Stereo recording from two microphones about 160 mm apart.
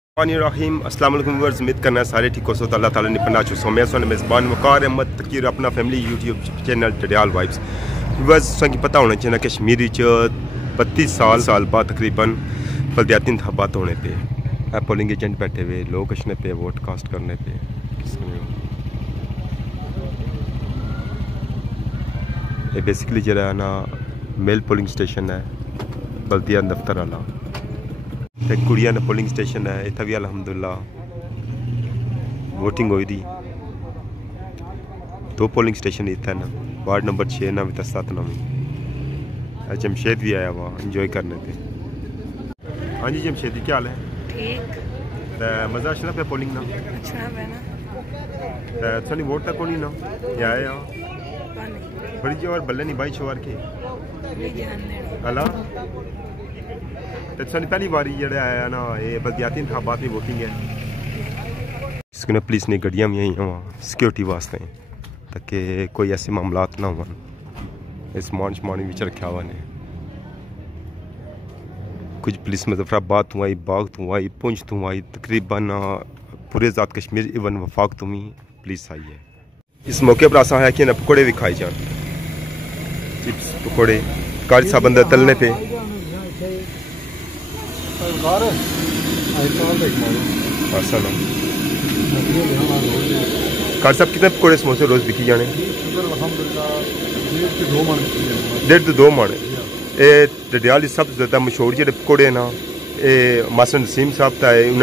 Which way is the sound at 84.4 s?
Centre (ahead or behind).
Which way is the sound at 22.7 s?
10° left (ahead or behind).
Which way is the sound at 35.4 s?
5° left (ahead or behind).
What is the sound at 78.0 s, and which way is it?
Speech, centre (ahead or behind).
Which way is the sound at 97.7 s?
25° right (ahead or behind).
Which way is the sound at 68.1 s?
10° right (ahead or behind).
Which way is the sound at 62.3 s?
15° left (ahead or behind).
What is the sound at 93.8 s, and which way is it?
A man's voice, 10° right (ahead or behind).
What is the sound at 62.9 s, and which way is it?
Speech, 10° left (ahead or behind).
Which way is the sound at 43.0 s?
10° left (ahead or behind).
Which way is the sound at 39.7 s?
5° left (ahead or behind).